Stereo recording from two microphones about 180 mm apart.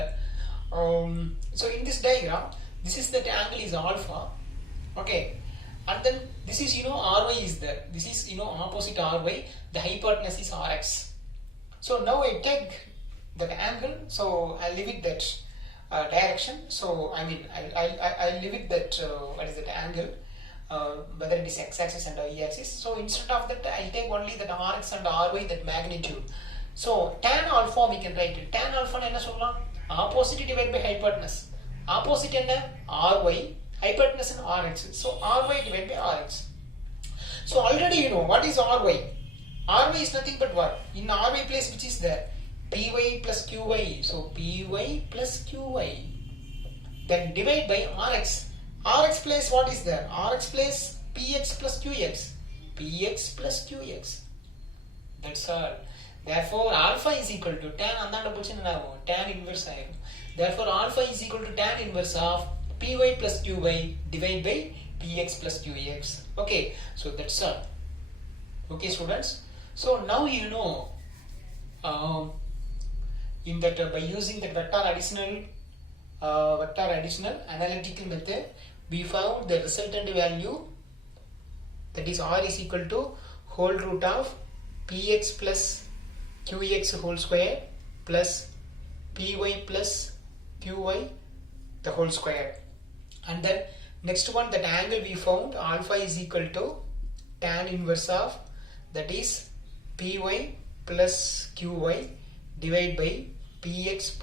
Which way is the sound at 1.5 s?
30° right (ahead or behind).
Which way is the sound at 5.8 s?
30° right (ahead or behind).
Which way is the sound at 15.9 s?
30° right (ahead or behind).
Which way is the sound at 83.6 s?
25° right (ahead or behind).